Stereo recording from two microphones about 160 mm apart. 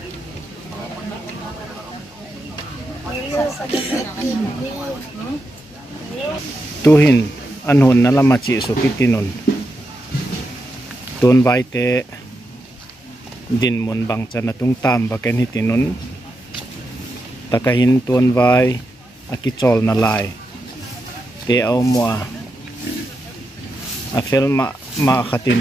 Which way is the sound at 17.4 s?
20° left (ahead or behind).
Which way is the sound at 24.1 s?
20° left (ahead or behind).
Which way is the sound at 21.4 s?
25° left (ahead or behind).